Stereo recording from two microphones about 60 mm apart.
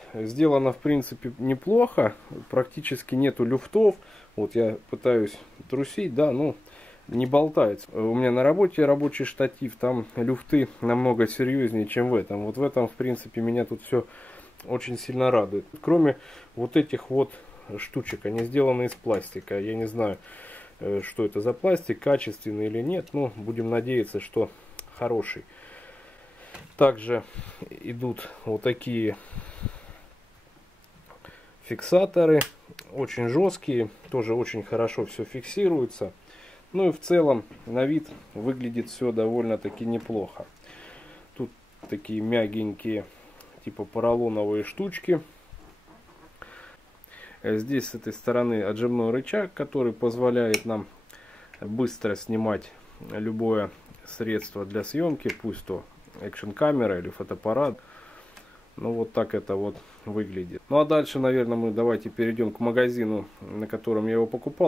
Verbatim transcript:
Сделано, в принципе, неплохо. Практически нету люфтов. Вот я пытаюсь трусить, да, ну, не болтается. У меня на работе рабочий штатив, там люфты намного серьезнее, чем в этом. Вот в этом, в принципе, меня тут все очень сильно радует. Кроме вот этих вот штучек, они сделаны из пластика. Я не знаю, что это за пластик, качественный или нет, но будем надеяться, что хороший. Также идут вот такие фиксаторы, очень жесткие, тоже очень хорошо все фиксируется. Ну и в целом на вид выглядит все довольно-таки неплохо. Тут такие мягенькие, типа поролоновые штучки. Здесь с этой стороны отжимной рычаг, который позволяет нам быстро снимать любое средство для съемки, пусть то экшн-камера или фотоаппарат. Ну вот так это вот выглядит. Ну а дальше, наверное, мы давайте перейдем к магазину, на котором я его покупал.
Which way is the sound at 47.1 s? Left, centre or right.
Left.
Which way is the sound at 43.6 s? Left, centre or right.
Left.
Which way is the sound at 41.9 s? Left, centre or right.
Left.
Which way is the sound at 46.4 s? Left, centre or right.
Centre.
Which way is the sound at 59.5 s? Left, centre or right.
Centre.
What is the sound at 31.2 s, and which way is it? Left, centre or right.
Speech, centre.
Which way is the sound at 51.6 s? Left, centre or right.
Centre.